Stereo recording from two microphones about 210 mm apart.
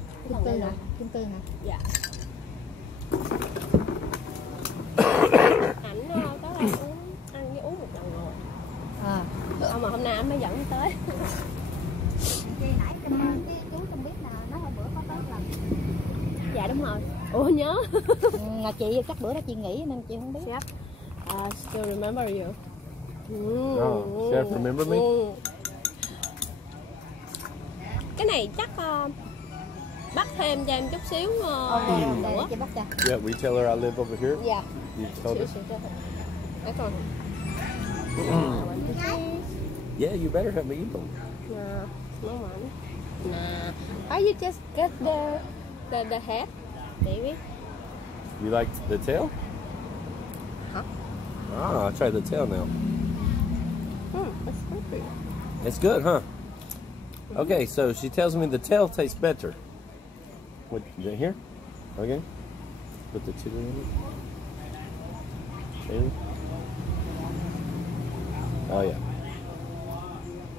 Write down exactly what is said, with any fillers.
Kim Tư hả? Kim Tư hả? Dạ. Ảnh tới đây uống ăn với uống một lần rồi. À. Không mà hôm nay anh mới dẫn tới. Chị nãy cái chú không biết là nói hôm bữa có tới lần. Dạ đúng rồi. Ủa nhớ. Là chị chắc bữa đó chị nghỉ nên chị không biết. Chef, I still remember you. Mm. Oh, chef remember me? Mm. Cái này chắc uh, bắt thêm cho em chút xíu uh, mm. nữa. Chị bắt cho. Yeah, we tell her I live over here. Yeah. You told her. That's all. Yeah, you better have me eat them. Nah, no man. Nah. How you just get the the the head, baby? You like the tail? Huh? Ah, I'll try the tail now. Hmm, that's good. It's good, huh? Okay, so she tells me the tail tastes better. What, here? Okay. Put the chili in it. Chili. Oh, yeah.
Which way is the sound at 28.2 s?
35° left (ahead or behind).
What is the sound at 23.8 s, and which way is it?
Speech, 5° left (ahead or behind).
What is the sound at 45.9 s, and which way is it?
Speech, 25° left (ahead or behind).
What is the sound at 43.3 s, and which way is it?
Speech, 20° left (ahead or behind).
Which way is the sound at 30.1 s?
35° left (ahead or behind).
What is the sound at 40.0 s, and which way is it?
Speech, 10° right (ahead or behind).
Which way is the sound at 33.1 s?
Centre (ahead or behind).